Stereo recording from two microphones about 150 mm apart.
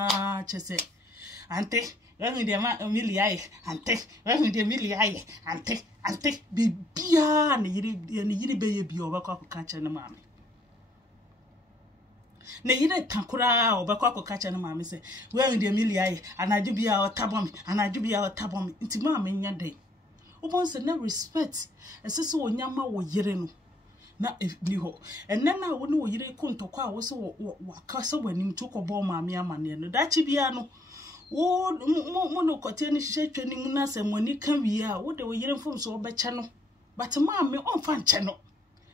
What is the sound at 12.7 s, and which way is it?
Speech, 25° right (ahead or behind).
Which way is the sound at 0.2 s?
25° right (ahead or behind).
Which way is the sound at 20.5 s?
25° right (ahead or behind).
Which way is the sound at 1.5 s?
25° right (ahead or behind).